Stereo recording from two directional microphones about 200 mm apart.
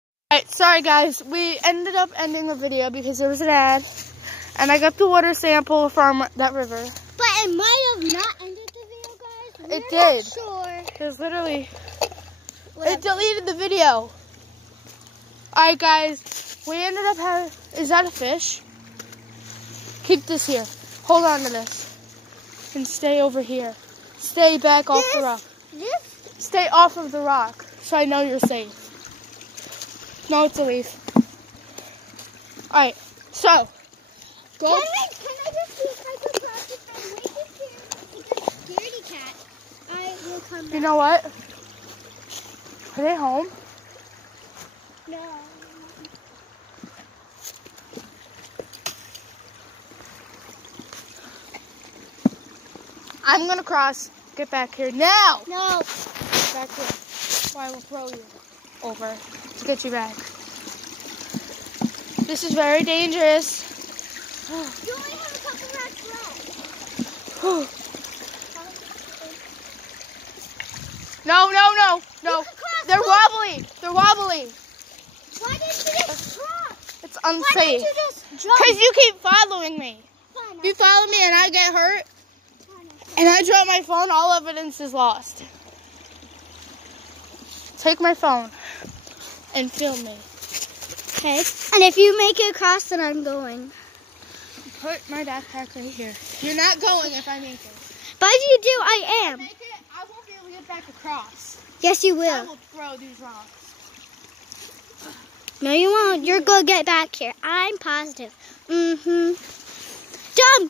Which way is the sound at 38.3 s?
25° left (ahead or behind).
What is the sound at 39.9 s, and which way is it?
Splash, 30° right (ahead or behind).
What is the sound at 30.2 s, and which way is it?
A woman's voice, 35° right (ahead or behind).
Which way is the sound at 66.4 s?
30° left (ahead or behind).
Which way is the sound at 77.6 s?
25° right (ahead or behind).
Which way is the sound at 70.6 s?
50° left (ahead or behind).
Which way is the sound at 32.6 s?
25° right (ahead or behind).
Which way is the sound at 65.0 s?
25° left (ahead or behind).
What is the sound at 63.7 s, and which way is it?
Trickle, 45° left (ahead or behind).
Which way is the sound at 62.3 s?
5° right (ahead or behind).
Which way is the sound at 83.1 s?
45° right (ahead or behind).